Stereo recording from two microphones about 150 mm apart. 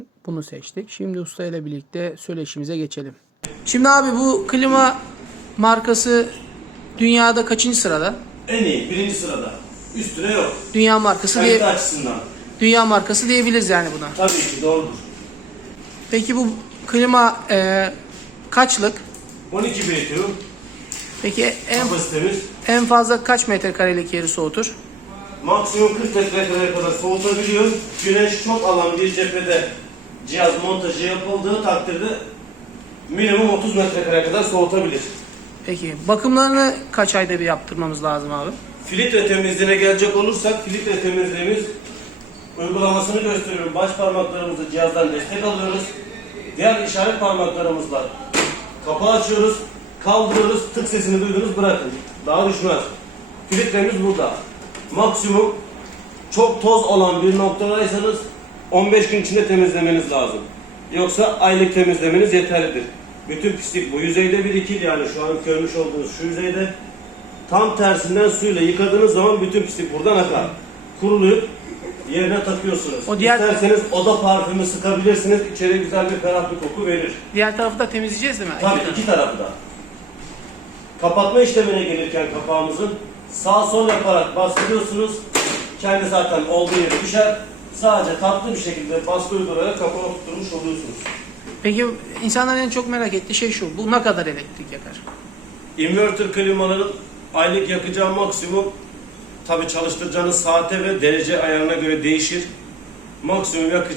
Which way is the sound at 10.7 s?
25° left (ahead or behind).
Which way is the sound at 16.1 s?
20° left (ahead or behind).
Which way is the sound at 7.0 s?
30° left (ahead or behind).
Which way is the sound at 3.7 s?
25° left (ahead or behind).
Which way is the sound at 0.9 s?
10° right (ahead or behind).